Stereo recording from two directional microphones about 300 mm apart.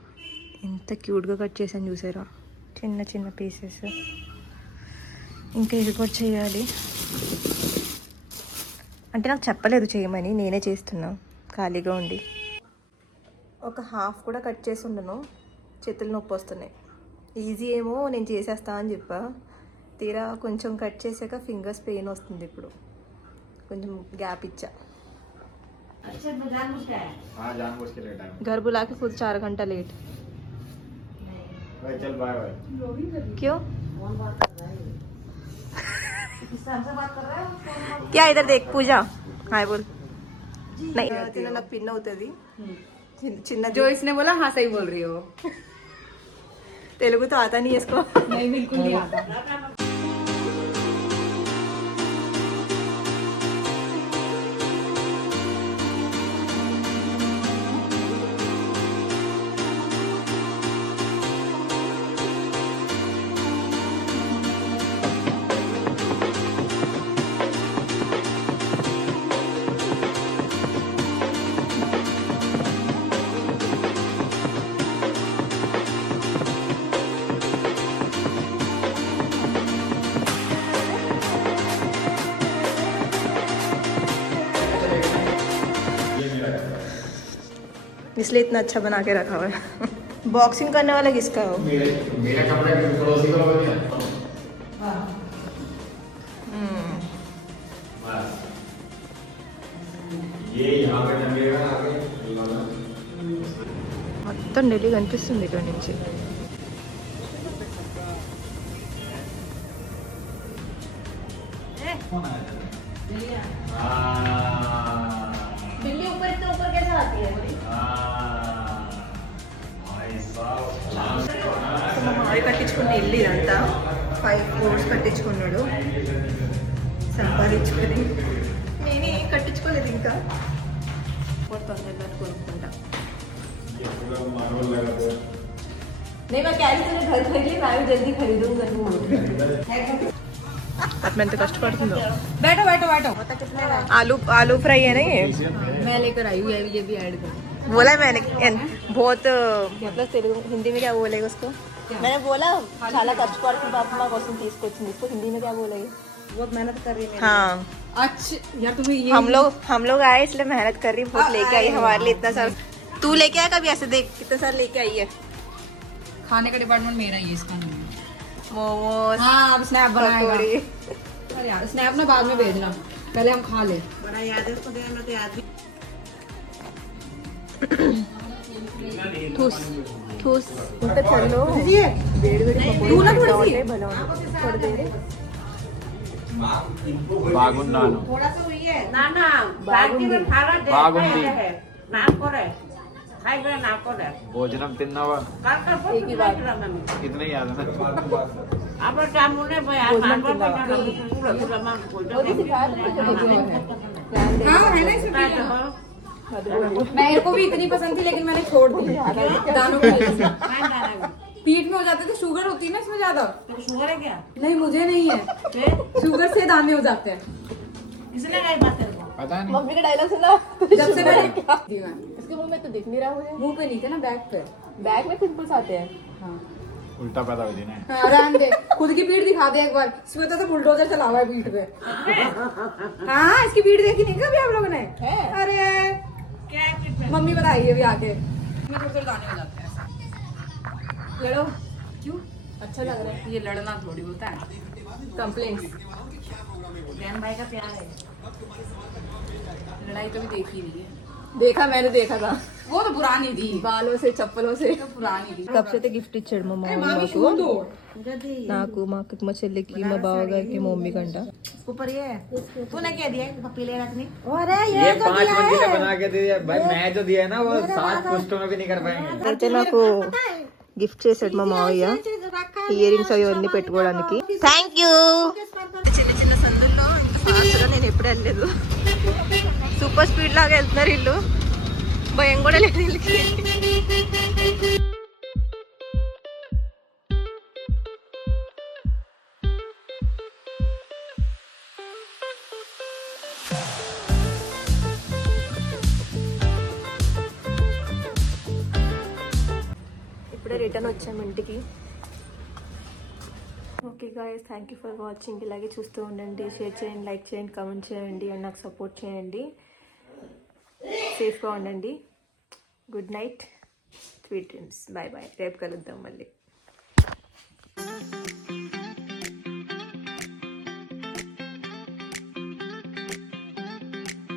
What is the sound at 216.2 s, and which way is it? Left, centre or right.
A woman's voice, centre.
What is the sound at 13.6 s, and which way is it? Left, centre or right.
A woman's voice, centre.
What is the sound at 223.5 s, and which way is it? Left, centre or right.
A woman's voice, centre.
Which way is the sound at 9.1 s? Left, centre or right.
Centre.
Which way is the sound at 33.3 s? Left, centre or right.
Centre.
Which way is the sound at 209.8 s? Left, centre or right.
Centre.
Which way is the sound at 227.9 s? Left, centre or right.
Centre.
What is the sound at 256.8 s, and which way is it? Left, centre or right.
A woman's voice, centre.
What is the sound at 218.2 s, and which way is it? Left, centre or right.
A woman's voice, right.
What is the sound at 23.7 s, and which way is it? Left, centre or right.
A woman's voice, centre.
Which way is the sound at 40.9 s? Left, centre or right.
Centre.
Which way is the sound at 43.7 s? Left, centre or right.
Centre.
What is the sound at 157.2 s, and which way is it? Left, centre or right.
Speech, centre.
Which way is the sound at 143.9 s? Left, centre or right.
Centre.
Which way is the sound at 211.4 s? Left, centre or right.
Centre.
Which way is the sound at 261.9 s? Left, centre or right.
Centre.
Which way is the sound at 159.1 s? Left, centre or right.
Centre.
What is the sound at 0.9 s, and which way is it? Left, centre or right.
A woman's voice, centre.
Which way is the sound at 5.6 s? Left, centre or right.
Centre.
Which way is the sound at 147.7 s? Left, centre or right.
Centre.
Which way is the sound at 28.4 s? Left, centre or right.
Centre.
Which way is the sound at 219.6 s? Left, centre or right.
Centre.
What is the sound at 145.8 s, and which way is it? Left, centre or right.
Speech, centre.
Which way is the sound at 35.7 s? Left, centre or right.
Centre.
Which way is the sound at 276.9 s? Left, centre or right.
Right.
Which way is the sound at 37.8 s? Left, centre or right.
Centre.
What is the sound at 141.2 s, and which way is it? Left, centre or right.
A woman's voice, centre.